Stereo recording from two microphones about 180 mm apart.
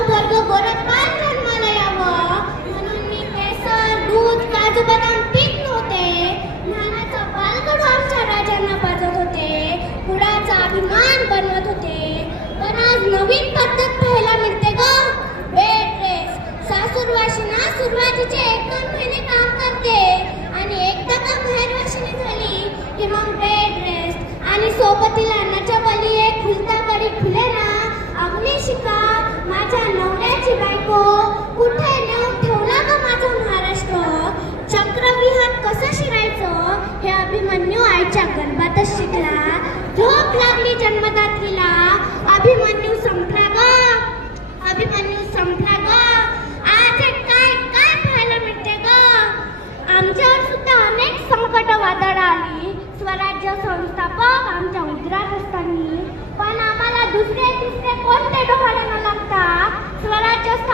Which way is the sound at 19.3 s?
25° left (ahead or behind).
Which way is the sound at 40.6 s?
30° left (ahead or behind).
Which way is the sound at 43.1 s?
55° left (ahead or behind).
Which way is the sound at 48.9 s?
50° left (ahead or behind).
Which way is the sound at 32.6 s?
25° left (ahead or behind).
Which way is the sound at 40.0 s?
35° left (ahead or behind).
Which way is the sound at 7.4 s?
25° left (ahead or behind).